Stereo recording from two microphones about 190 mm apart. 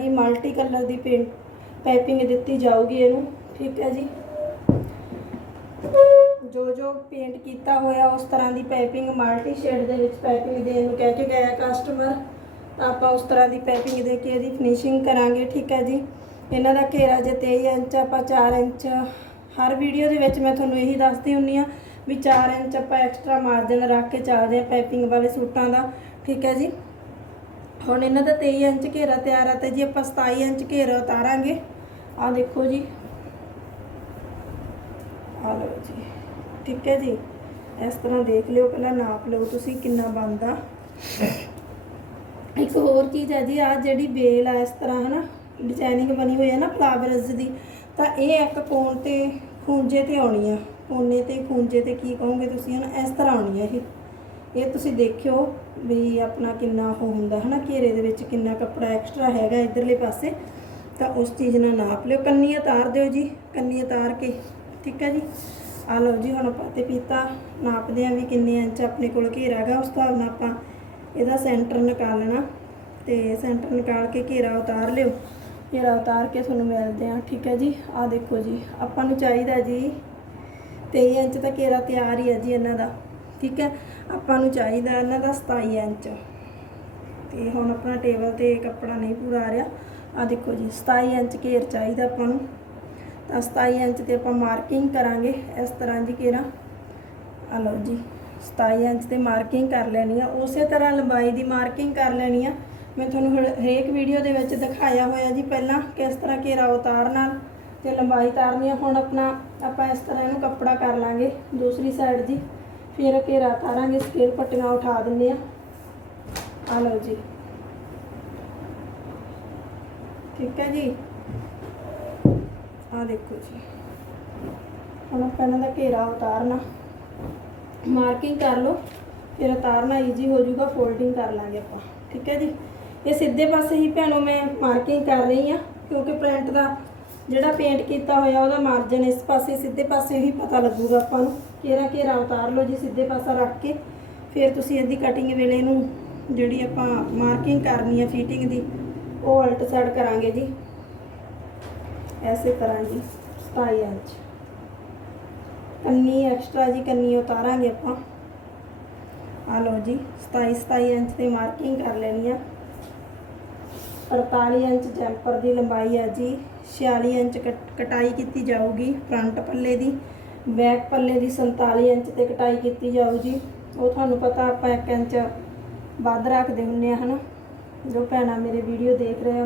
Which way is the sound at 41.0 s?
50° right (ahead or behind).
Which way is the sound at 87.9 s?
50° right (ahead or behind).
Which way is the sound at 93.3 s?
45° right (ahead or behind).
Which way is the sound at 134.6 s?
40° right (ahead or behind).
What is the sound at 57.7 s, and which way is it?
A woman's voice, 45° right (ahead or behind).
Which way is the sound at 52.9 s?
50° right (ahead or behind).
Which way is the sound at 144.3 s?
45° right (ahead or behind).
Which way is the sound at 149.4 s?
40° right (ahead or behind).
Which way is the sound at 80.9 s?
40° right (ahead or behind).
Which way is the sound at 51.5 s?
25° right (ahead or behind).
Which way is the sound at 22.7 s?
45° right (ahead or behind).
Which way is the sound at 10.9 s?
60° right (ahead or behind).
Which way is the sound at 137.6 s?
35° right (ahead or behind).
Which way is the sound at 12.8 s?
60° right (ahead or behind).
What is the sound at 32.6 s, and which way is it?
A woman's voice, 30° right (ahead or behind).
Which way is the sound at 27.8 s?
55° right (ahead or behind).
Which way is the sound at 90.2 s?
45° right (ahead or behind).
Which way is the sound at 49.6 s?
45° right (ahead or behind).